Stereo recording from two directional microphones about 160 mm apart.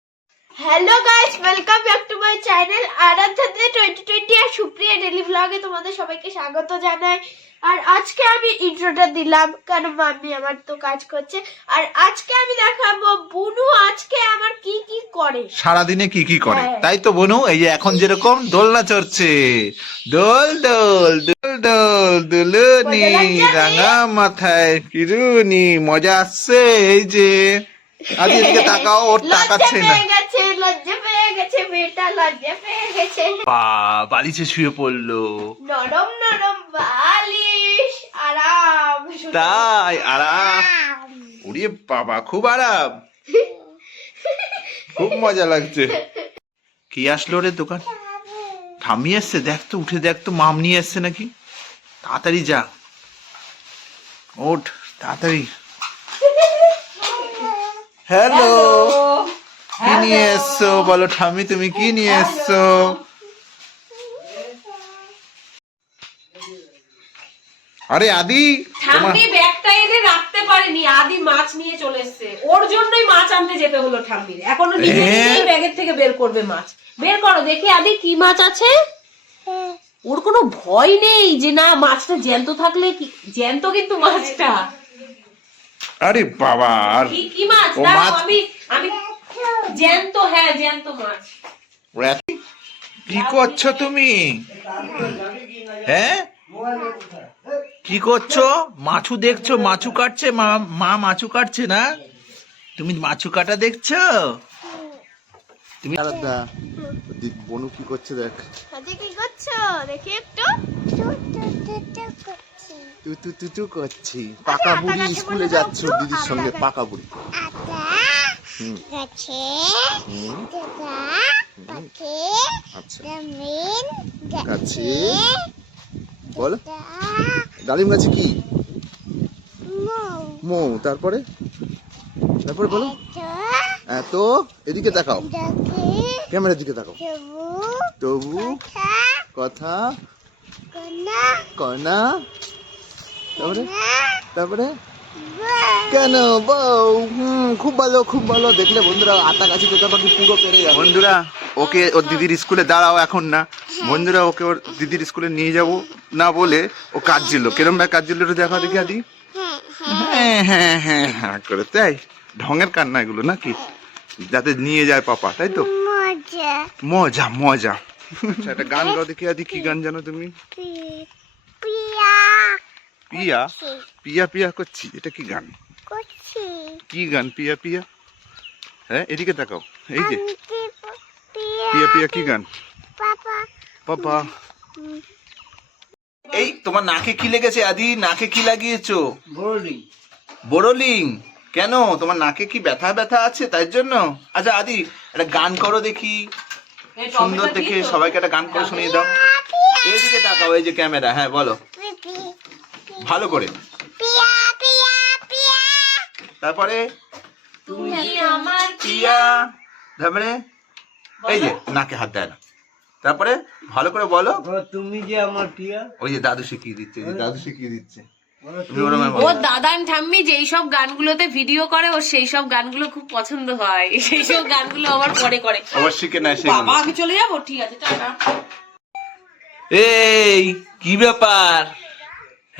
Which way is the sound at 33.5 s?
5° left (ahead or behind).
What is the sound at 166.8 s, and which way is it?
Speech, centre (ahead or behind).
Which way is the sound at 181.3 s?
10° right (ahead or behind).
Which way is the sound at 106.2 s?
25° right (ahead or behind).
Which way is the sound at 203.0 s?
5° left (ahead or behind).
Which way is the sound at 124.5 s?
25° right (ahead or behind).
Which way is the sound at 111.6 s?
5° right (ahead or behind).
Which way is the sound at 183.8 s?
5° left (ahead or behind).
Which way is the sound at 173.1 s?
Centre (ahead or behind).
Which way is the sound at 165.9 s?
20° right (ahead or behind).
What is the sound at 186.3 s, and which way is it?
A man's voice, centre (ahead or behind).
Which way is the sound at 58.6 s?
15° left (ahead or behind).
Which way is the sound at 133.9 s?
25° right (ahead or behind).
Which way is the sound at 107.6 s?
30° right (ahead or behind).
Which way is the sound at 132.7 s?
Centre (ahead or behind).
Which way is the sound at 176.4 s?
15° right (ahead or behind).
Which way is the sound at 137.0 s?
5° right (ahead or behind).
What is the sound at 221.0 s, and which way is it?
A woman's voice, 15° left (ahead or behind).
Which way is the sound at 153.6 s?
20° right (ahead or behind).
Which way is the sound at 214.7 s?
40° right (ahead or behind).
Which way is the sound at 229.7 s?
Centre (ahead or behind).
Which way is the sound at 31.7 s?
5° right (ahead or behind).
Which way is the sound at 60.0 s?
Centre (ahead or behind).